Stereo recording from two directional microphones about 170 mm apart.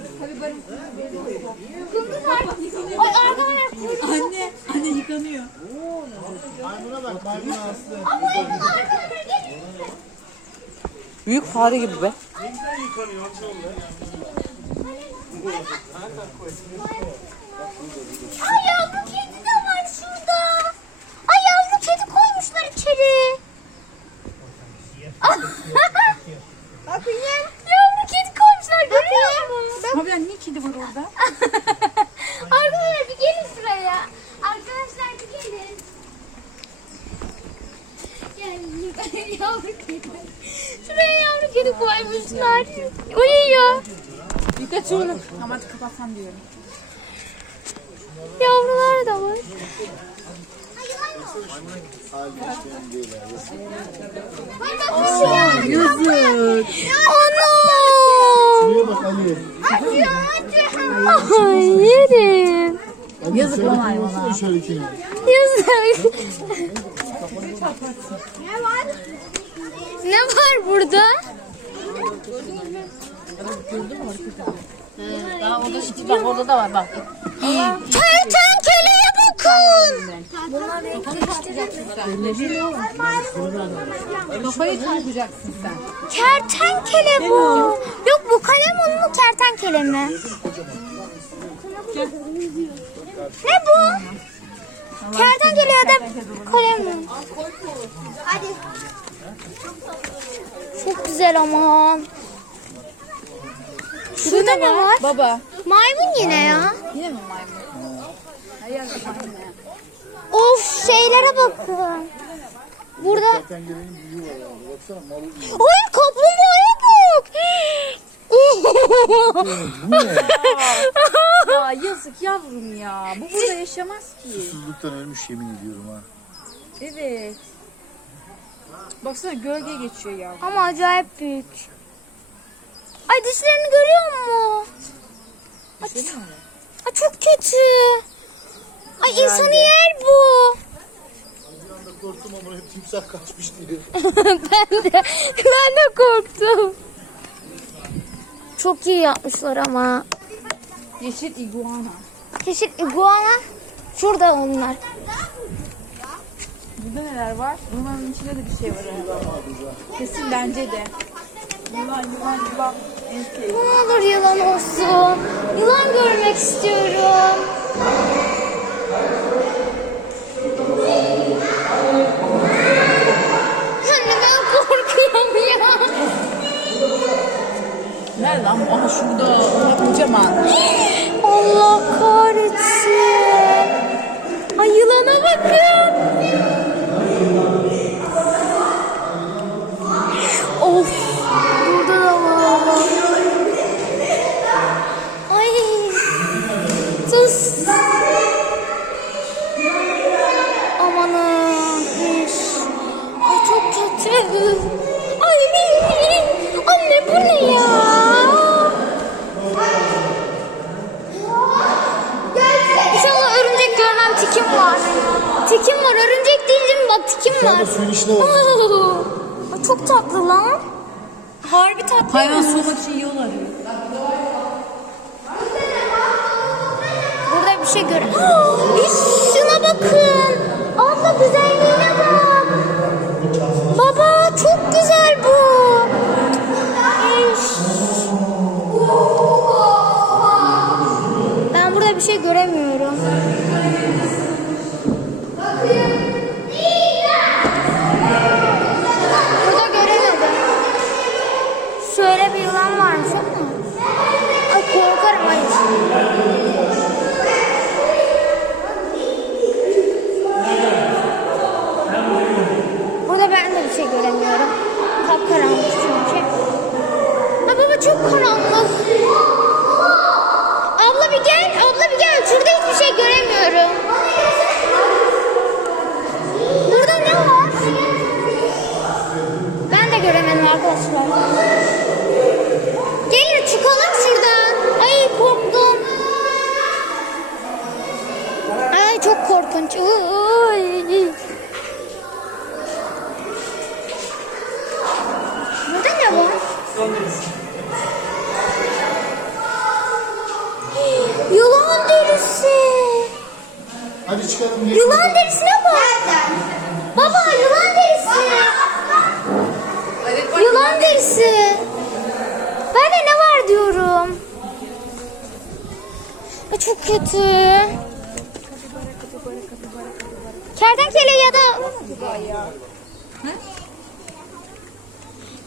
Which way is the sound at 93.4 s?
5° left (ahead or behind).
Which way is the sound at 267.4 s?
55° left (ahead or behind).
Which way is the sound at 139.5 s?
40° left (ahead or behind).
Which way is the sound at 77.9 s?
55° left (ahead or behind).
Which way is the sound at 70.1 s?
65° left (ahead or behind).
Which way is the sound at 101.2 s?
35° left (ahead or behind).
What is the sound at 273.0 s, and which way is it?
Chatter, 50° left (ahead or behind).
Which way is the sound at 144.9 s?
25° left (ahead or behind).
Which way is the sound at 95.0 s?
15° left (ahead or behind).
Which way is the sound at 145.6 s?
20° left (ahead or behind).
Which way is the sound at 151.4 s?
20° left (ahead or behind).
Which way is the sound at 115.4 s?
25° left (ahead or behind).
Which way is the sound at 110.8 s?
20° left (ahead or behind).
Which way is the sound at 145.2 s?
35° left (ahead or behind).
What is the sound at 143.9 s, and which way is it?
Speech, 15° left (ahead or behind).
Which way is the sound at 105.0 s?
35° left (ahead or behind).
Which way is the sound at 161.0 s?
50° right (ahead or behind).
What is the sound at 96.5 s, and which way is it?
Speech, 25° left (ahead or behind).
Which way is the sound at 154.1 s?
45° left (ahead or behind).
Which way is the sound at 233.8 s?
5° left (ahead or behind).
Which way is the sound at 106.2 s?
60° left (ahead or behind).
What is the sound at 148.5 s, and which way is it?
Speech, 20° left (ahead or behind).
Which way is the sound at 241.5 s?
35° left (ahead or behind).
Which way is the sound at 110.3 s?
30° left (ahead or behind).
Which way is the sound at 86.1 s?
Centre (ahead or behind).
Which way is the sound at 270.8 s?
35° left (ahead or behind).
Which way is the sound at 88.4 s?
15° left (ahead or behind).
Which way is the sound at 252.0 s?
10° right (ahead or behind).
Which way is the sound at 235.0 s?
20° left (ahead or behind).